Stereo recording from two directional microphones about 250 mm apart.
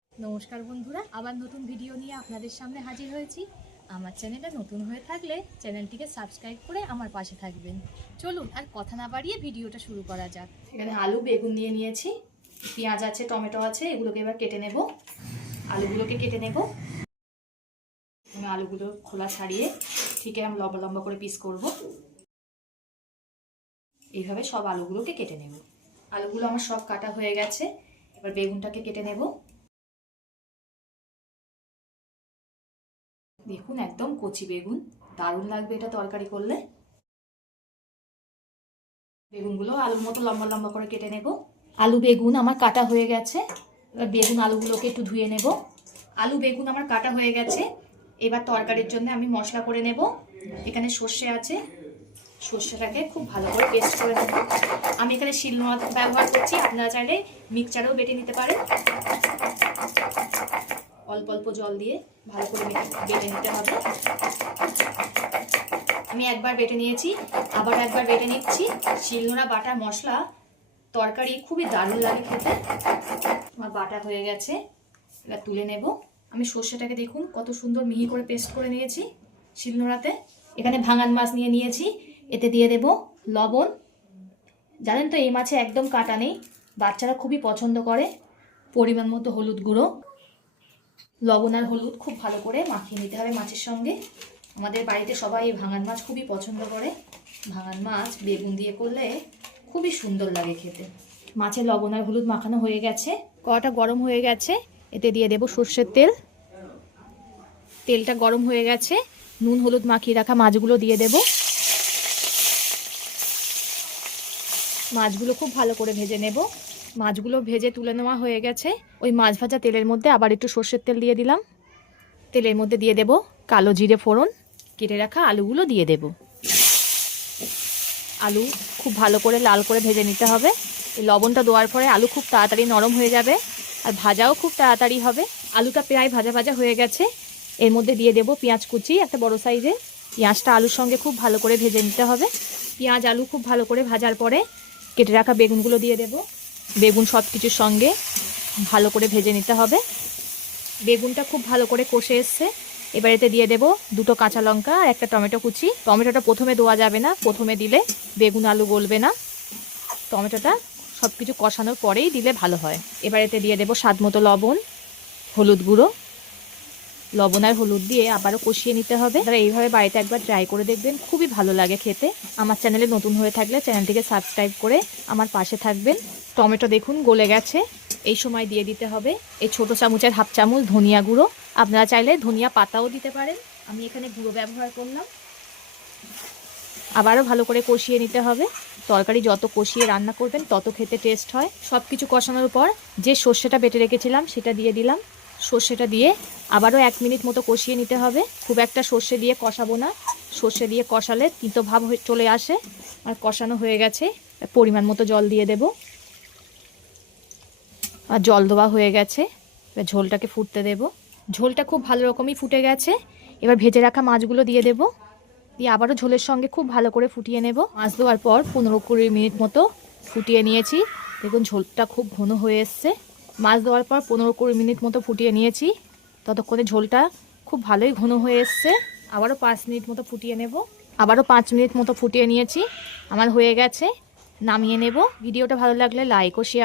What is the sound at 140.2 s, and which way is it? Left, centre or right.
Speech, left.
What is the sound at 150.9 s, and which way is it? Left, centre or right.
Speech, left.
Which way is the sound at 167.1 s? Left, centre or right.
Left.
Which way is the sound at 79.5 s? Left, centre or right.
Left.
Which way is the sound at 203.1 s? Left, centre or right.
Left.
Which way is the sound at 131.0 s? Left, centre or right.
Left.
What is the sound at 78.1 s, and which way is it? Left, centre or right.
A woman's voice, left.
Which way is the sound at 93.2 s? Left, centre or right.
Left.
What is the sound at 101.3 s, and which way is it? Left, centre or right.
A woman's voice, left.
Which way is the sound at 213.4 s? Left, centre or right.
Left.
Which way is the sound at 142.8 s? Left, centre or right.
Left.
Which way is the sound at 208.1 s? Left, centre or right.
Left.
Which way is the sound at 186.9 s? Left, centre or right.
Left.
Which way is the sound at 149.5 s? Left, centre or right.
Left.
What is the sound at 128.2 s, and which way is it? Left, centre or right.
Speech, left.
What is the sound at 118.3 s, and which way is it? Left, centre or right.
Speech, left.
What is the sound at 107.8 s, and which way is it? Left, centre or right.
A woman's voice, left.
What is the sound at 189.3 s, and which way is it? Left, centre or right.
Speech, left.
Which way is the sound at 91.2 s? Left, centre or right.
Left.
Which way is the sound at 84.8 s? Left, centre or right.
Left.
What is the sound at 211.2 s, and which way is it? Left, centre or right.
Speech, left.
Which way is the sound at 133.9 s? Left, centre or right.
Left.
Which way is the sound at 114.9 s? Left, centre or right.
Left.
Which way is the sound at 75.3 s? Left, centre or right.
Left.